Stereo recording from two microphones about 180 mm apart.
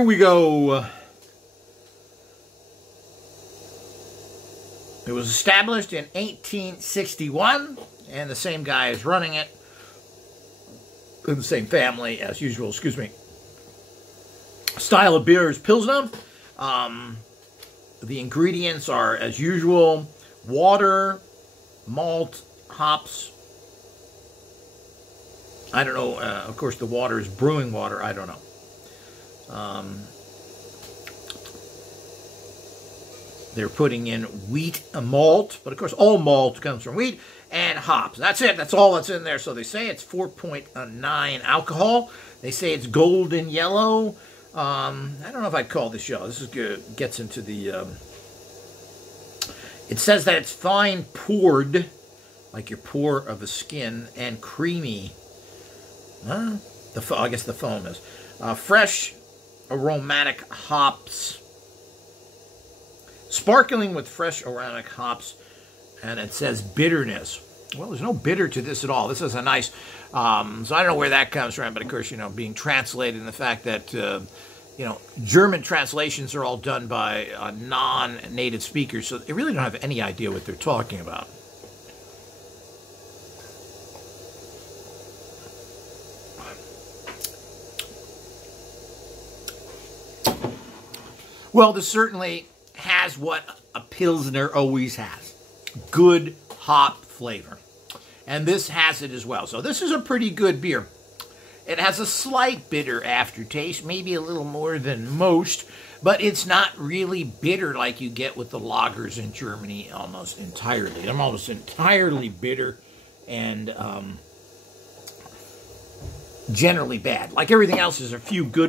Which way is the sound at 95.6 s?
10° right (ahead or behind).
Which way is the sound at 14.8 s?
5° left (ahead or behind).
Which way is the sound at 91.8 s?
Centre (ahead or behind).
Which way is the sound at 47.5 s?
5° left (ahead or behind).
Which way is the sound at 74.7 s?
20° right (ahead or behind).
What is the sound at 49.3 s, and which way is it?
Speech, 5° left (ahead or behind).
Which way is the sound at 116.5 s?
20° left (ahead or behind).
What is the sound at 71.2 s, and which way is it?
Speech, 5° right (ahead or behind).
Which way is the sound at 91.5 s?
15° right (ahead or behind).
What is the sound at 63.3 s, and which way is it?
Speech, centre (ahead or behind).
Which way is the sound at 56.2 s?
5° left (ahead or behind).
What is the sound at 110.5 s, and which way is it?
Speech, 30° right (ahead or behind).